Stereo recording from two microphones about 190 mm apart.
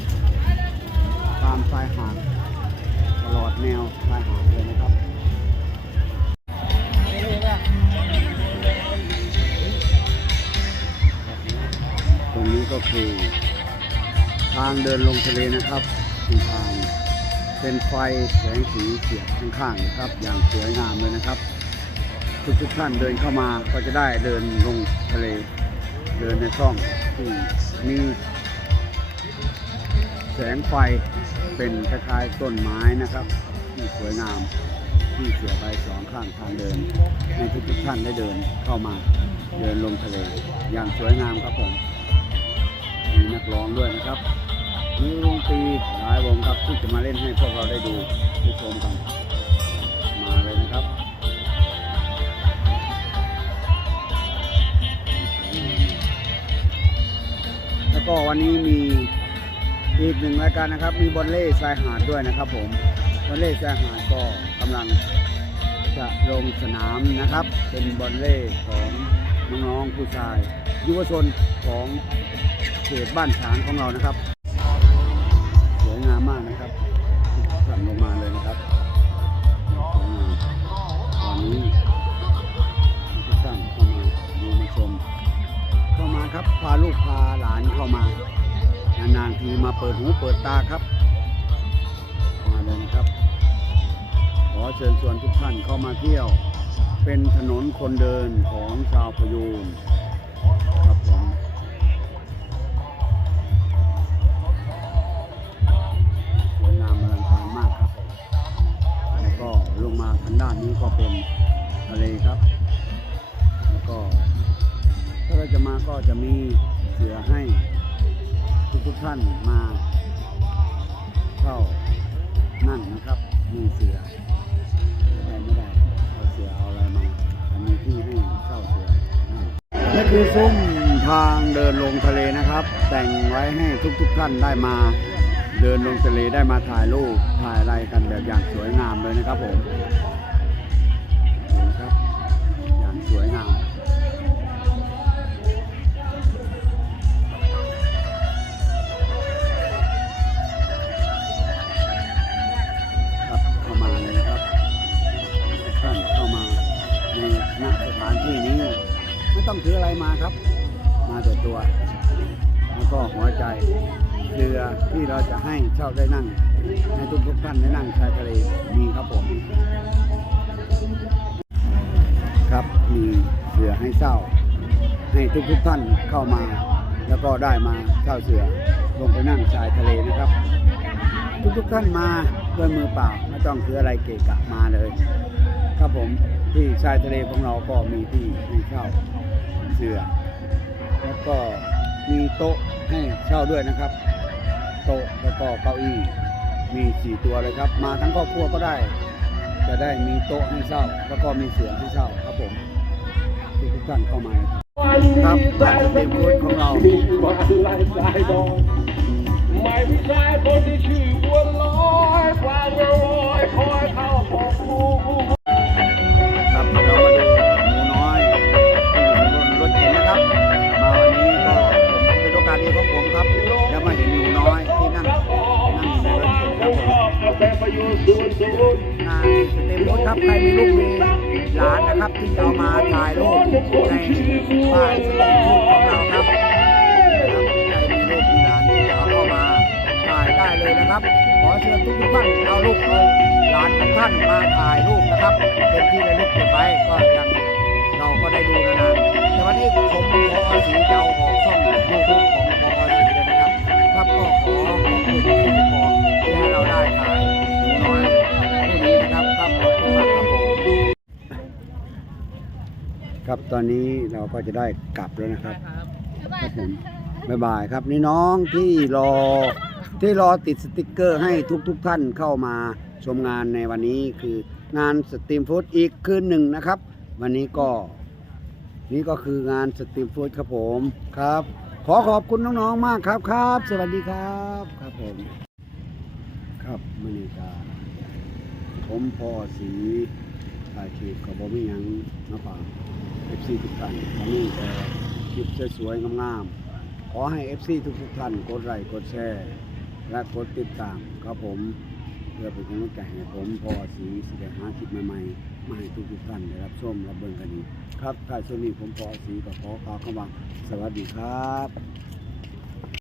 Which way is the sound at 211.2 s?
25° left (ahead or behind).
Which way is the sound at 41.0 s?
60° left (ahead or behind).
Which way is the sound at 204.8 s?
25° left (ahead or behind).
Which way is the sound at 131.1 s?
5° left (ahead or behind).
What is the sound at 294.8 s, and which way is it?
Speech, 15° right (ahead or behind).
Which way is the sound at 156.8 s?
40° right (ahead or behind).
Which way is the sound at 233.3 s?
40° left (ahead or behind).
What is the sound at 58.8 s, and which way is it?
Music, 60° left (ahead or behind).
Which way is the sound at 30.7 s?
5° left (ahead or behind).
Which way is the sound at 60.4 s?
15° left (ahead or behind).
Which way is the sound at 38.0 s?
60° left (ahead or behind).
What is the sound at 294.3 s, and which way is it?
Speech, 25° left (ahead or behind).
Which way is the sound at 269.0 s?
15° right (ahead or behind).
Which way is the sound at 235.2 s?
35° left (ahead or behind).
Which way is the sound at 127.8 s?
60° right (ahead or behind).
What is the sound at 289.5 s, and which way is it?
Speech, 60° left (ahead or behind).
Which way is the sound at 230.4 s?
45° left (ahead or behind).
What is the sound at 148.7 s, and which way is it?
Music, 60° right (ahead or behind).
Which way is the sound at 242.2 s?
45° left (ahead or behind).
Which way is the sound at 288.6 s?
60° left (ahead or behind).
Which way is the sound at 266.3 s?
60° right (ahead or behind).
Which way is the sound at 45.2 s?
Centre (ahead or behind).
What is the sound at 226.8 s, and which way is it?
Music, 45° left (ahead or behind).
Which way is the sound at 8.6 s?
55° left (ahead or behind).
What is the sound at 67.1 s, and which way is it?
Music, 60° left (ahead or behind).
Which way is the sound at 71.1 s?
60° left (ahead or behind).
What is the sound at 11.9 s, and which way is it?
Music, 60° left (ahead or behind).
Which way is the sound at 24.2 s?
60° left (ahead or behind).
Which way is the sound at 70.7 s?
60° left (ahead or behind).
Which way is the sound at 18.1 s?
60° left (ahead or behind).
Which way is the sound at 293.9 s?
40° left (ahead or behind).